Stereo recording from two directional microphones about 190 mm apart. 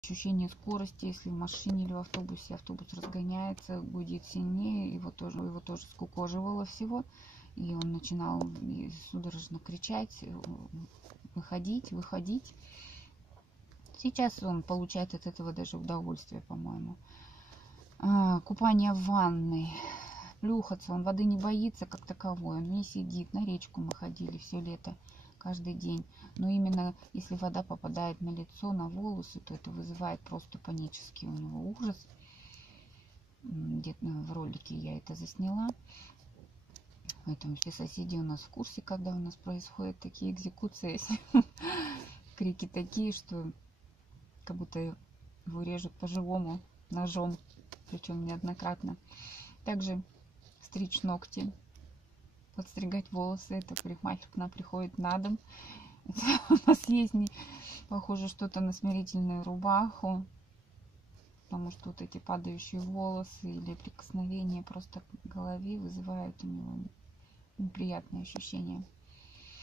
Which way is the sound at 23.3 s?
15° left (ahead or behind).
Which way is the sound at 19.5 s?
45° left (ahead or behind).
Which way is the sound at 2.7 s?
50° left (ahead or behind).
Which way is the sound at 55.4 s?
50° left (ahead or behind).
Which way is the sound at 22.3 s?
15° left (ahead or behind).